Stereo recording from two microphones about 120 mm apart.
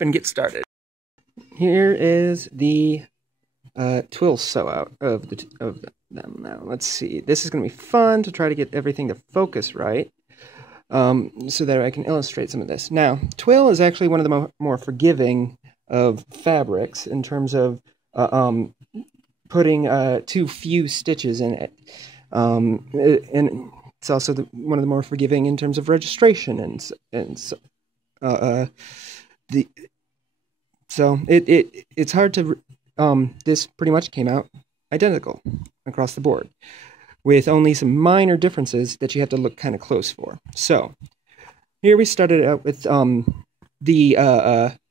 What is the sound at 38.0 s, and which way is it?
Speech, 45° right (ahead or behind).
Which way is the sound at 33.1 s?
30° right (ahead or behind).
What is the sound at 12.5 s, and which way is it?
Speech, 55° right (ahead or behind).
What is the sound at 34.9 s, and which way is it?
Speech, 60° right (ahead or behind).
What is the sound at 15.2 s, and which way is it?
Speech, 50° right (ahead or behind).